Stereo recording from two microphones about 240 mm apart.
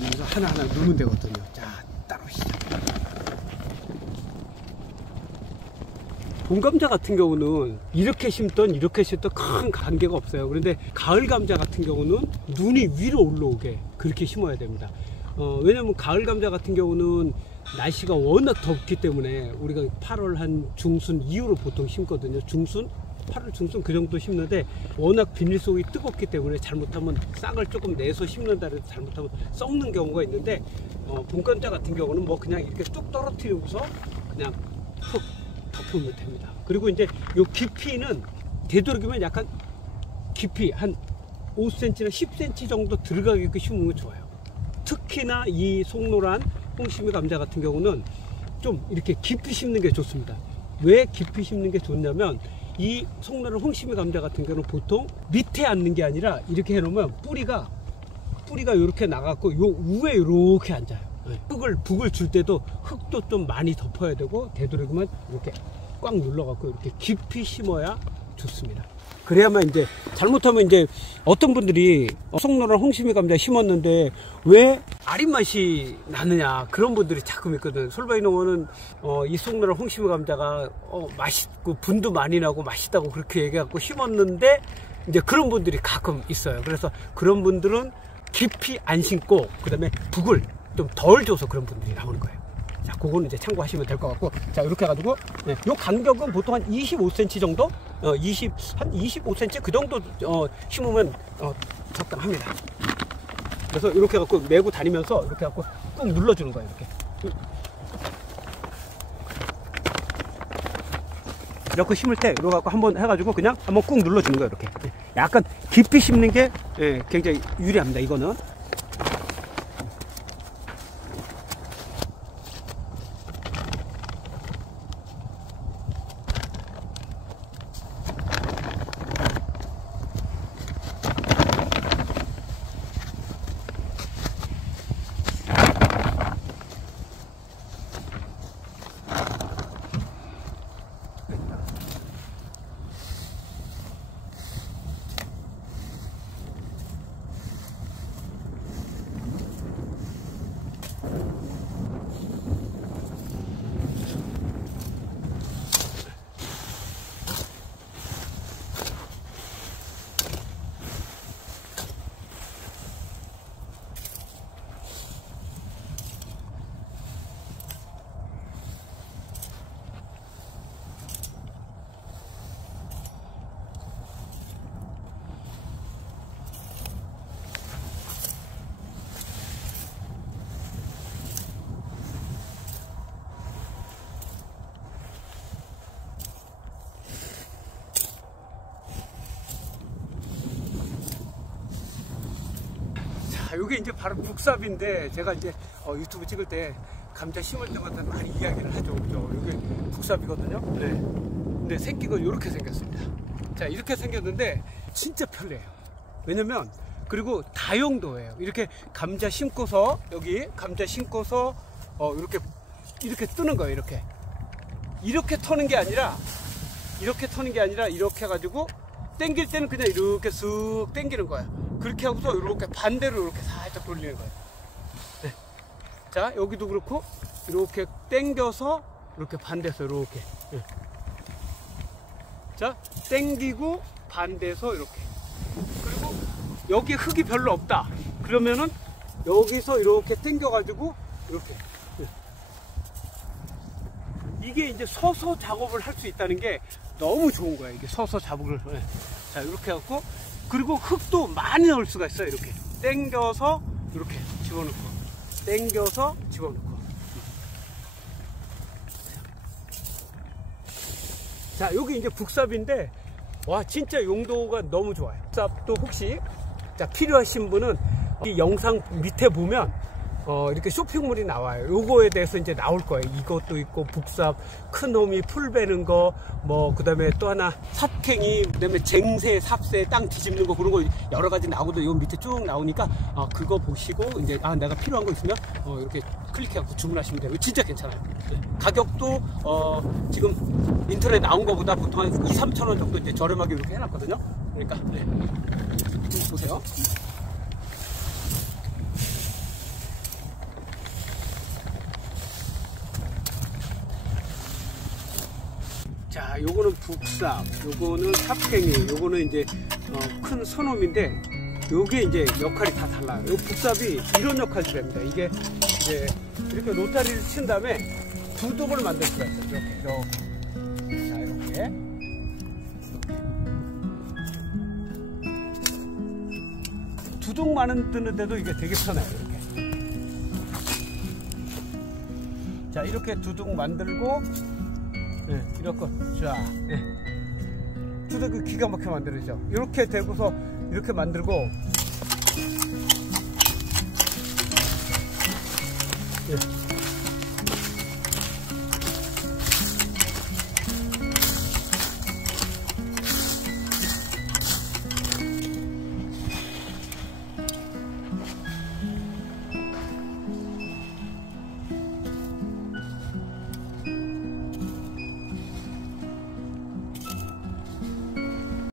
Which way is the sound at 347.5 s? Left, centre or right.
Centre.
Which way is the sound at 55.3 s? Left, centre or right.
Centre.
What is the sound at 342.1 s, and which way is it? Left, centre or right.
Music, centre.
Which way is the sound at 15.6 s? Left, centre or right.
Centre.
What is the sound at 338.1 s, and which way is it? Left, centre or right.
Speech, centre.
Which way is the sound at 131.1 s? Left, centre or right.
Left.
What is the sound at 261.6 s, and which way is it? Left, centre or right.
Speech, centre.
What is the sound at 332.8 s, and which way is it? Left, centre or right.
Speech, centre.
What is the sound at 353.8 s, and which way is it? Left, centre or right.
Music, centre.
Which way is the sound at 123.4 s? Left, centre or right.
Centre.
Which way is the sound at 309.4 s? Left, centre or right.
Centre.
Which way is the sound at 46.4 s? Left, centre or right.
Left.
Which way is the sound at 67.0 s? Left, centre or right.
Centre.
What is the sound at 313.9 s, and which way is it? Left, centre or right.
Speech, centre.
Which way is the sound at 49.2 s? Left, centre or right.
Centre.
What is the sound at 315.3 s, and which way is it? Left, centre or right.
Cutlery, centre.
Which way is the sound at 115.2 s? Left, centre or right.
Centre.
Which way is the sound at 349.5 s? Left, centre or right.
Centre.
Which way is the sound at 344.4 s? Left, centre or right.
Centre.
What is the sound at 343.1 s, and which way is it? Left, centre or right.
Tick-tock, centre.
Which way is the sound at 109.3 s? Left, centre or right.
Centre.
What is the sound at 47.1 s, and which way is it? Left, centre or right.
Speech, centre.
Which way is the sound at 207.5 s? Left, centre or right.
Centre.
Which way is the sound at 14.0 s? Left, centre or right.
Centre.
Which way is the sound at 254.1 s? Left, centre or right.
Centre.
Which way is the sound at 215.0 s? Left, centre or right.
Centre.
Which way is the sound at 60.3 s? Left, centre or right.
Left.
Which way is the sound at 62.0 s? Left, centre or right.
Centre.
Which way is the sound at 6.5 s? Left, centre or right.
Centre.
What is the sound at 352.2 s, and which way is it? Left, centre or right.
Music, centre.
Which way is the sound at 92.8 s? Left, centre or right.
Centre.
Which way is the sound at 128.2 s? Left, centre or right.
Centre.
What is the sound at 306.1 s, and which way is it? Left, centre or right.
Vehicle, centre.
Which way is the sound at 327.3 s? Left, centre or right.
Centre.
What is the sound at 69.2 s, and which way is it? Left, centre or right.
Speech, centre.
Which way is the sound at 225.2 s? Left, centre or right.
Centre.